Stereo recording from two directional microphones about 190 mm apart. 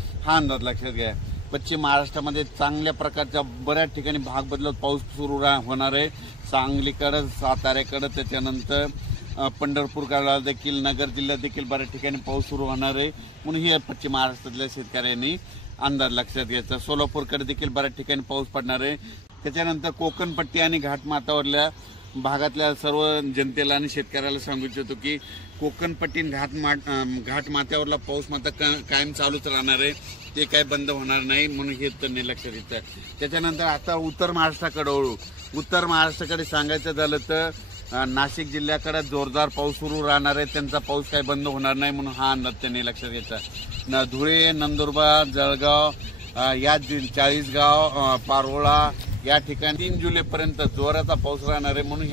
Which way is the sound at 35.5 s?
15° left (ahead or behind).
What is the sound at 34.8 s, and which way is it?
Speech, centre (ahead or behind).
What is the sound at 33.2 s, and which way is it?
Speech, 25° right (ahead or behind).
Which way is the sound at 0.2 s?
30° right (ahead or behind).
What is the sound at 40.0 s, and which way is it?
Speech, 20° right (ahead or behind).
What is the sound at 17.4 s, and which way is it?
A man's voice, 25° right (ahead or behind).